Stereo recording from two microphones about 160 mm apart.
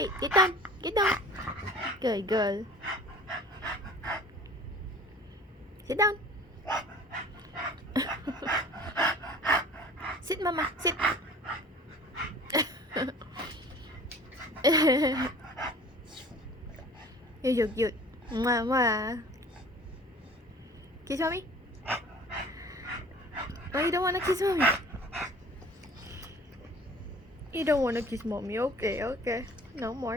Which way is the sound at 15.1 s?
25° right (ahead or behind).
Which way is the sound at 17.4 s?
20° right (ahead or behind).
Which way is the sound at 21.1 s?
20° right (ahead or behind).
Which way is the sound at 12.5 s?
20° right (ahead or behind).